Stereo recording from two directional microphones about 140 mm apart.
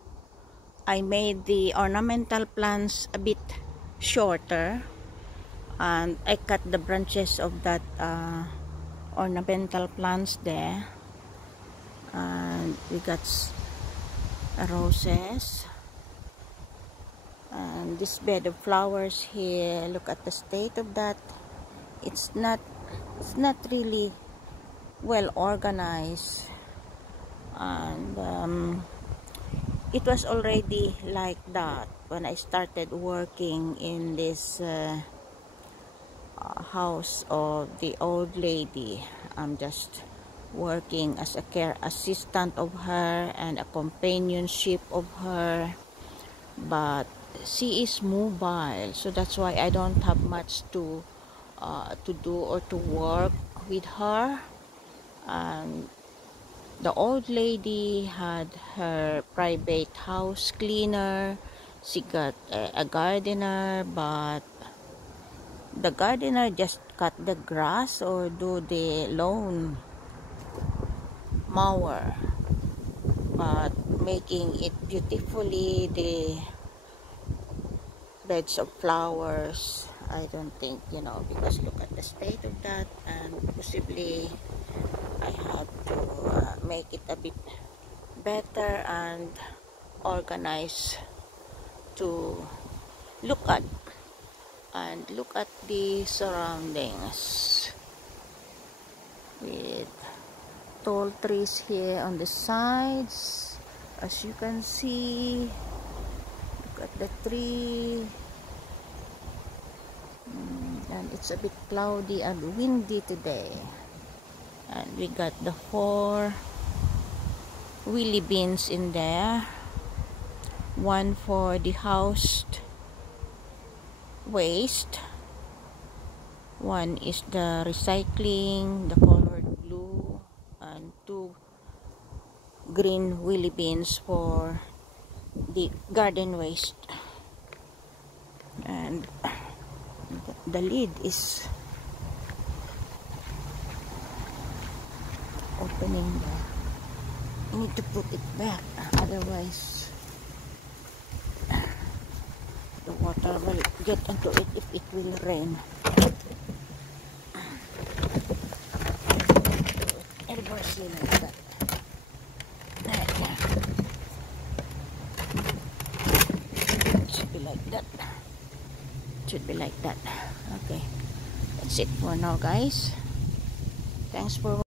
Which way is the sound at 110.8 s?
25° left (ahead or behind).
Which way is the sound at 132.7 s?
25° left (ahead or behind).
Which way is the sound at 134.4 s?
20° left (ahead or behind).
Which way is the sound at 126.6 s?
10° left (ahead or behind).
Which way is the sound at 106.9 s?
15° left (ahead or behind).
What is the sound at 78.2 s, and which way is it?
Speech, 5° right (ahead or behind).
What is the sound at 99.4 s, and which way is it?
Speech, 15° left (ahead or behind).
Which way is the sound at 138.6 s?
15° left (ahead or behind).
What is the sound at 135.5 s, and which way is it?
Speech, 30° left (ahead or behind).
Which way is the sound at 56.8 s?
5° left (ahead or behind).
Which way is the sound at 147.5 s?
25° left (ahead or behind).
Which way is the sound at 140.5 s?
15° left (ahead or behind).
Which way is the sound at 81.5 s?
55° left (ahead or behind).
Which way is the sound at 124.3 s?
15° left (ahead or behind).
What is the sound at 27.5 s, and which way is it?
Speech, 10° left (ahead or behind).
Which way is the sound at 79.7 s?
25° left (ahead or behind).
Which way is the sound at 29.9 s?
15° left (ahead or behind).